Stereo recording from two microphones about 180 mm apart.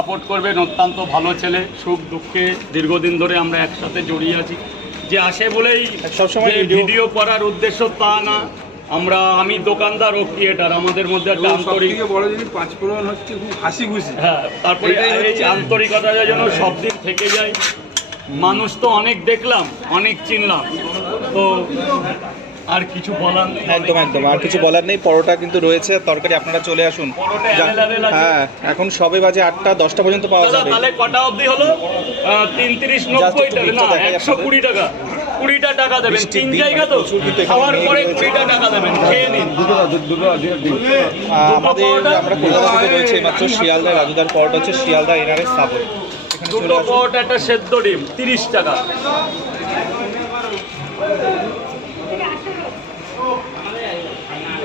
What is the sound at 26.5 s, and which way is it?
A man's voice, 40° right (ahead or behind).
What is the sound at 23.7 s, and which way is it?
Speech, 50° right (ahead or behind).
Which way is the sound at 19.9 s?
50° right (ahead or behind).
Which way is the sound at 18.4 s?
30° right (ahead or behind).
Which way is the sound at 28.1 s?
55° right (ahead or behind).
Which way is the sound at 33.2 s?
65° right (ahead or behind).